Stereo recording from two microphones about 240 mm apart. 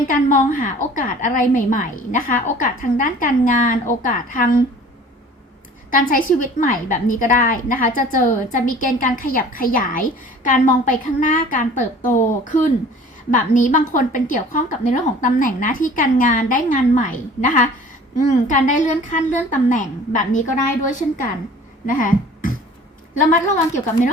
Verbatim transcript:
การมองหาโอกาสอะไรใหม่ๆนะคะโอกาสทางด้านการงานโอกาสทางการใช้ชีวิตใหม่แบบนี้ก็ได้นะคะจะเจอจะมีเกณฑ์การขยับขยายการมองไปข้างหน้าการเติบโตขึ้นแบบนี้บางคนเป็นเกี่ยวข้องกับในเรื่องของตำแหน่งหน้าที่การงานได้งานใหม่นะคะอืมการได้เลื่อนขั้นเลื่อนตำแหน่งแบบนี้ก็ได้ด้วยเช่นกันนะคะระมัดระวังเกี่ยวกับใน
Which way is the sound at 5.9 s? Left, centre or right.
Left.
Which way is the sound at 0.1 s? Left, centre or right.
Left.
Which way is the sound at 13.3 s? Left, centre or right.
Left.